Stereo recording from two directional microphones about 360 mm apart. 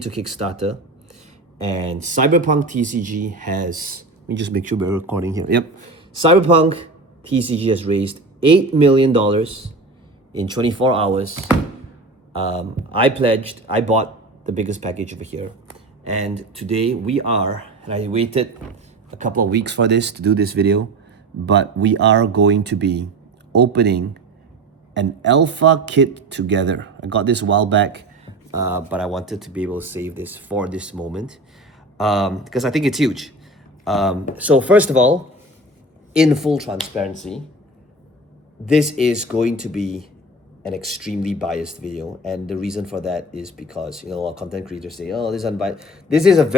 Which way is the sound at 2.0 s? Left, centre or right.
Right.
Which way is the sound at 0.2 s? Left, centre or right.
Centre.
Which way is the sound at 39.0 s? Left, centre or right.
Centre.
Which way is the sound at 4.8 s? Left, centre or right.
Centre.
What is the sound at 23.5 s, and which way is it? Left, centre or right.
Speech, right.